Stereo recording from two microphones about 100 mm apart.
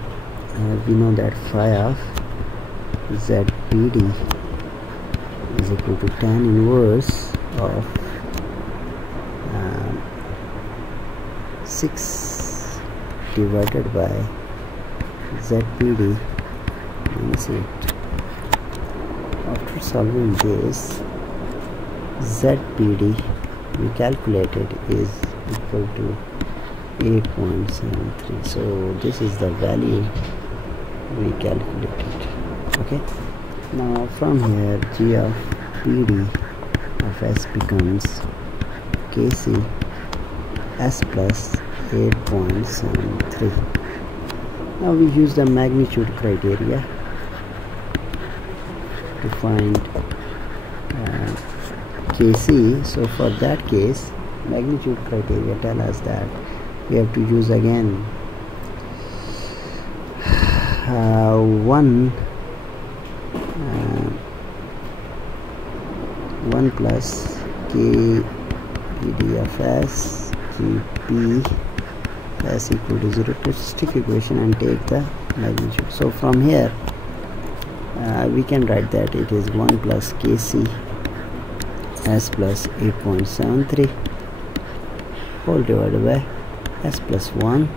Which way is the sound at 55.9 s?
40° left (ahead or behind).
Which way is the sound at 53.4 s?
30° left (ahead or behind).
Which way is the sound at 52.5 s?
50° left (ahead or behind).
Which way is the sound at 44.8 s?
40° left (ahead or behind).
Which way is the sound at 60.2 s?
40° left (ahead or behind).